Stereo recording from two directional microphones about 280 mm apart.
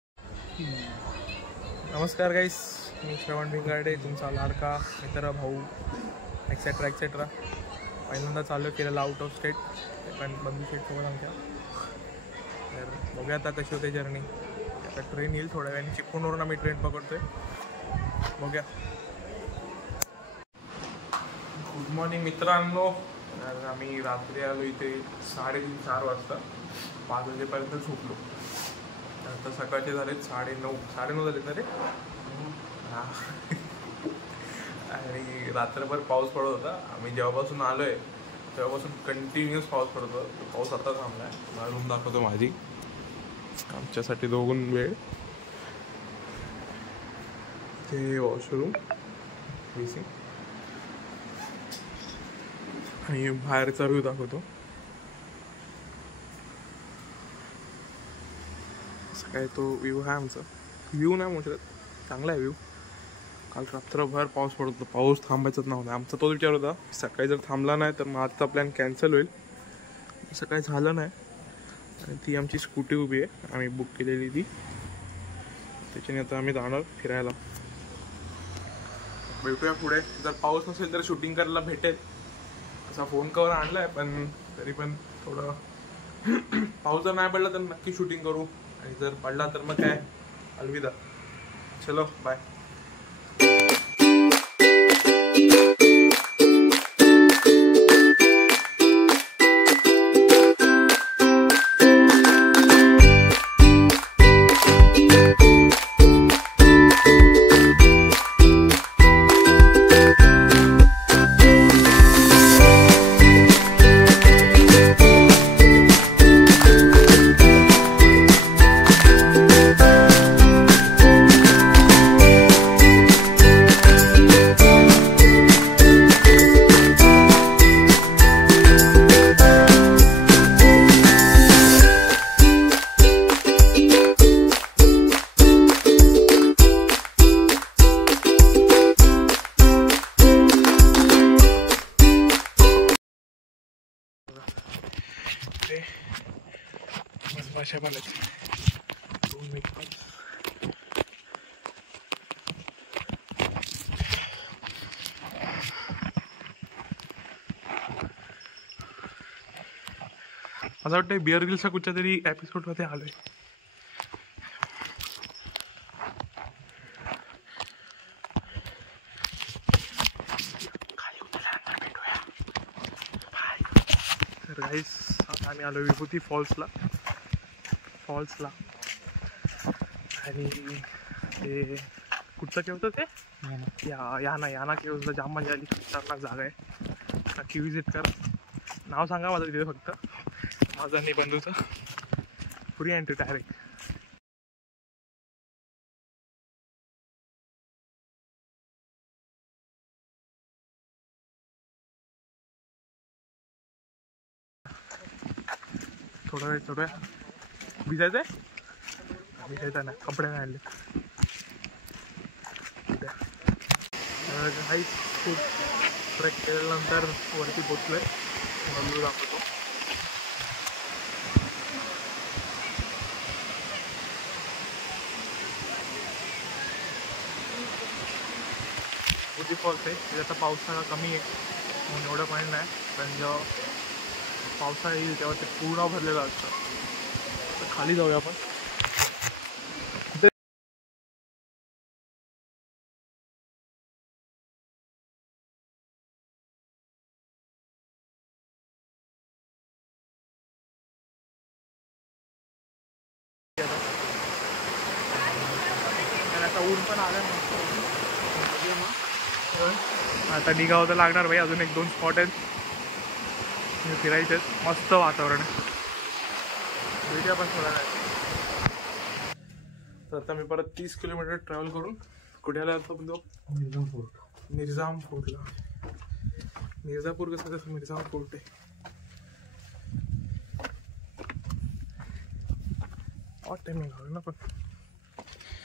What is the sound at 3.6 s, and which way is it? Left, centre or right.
Speech, centre.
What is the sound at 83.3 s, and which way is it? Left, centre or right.
Speech, centre.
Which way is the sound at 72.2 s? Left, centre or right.
Centre.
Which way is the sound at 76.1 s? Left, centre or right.
Centre.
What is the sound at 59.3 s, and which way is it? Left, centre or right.
Speech, centre.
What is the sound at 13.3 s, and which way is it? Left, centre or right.
Speech, centre.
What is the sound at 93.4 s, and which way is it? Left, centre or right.
Music, centre.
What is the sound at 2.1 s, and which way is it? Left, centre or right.
Speech, centre.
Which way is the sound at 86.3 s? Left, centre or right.
Centre.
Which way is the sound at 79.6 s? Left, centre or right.
Centre.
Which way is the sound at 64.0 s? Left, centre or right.
Centre.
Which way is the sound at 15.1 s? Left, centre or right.
Centre.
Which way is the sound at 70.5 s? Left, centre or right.
Centre.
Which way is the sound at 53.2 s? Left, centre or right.
Centre.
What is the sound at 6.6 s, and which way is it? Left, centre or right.
Speech, centre.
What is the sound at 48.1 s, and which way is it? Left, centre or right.
Speech, centre.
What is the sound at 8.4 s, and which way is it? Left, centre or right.
Speech, centre.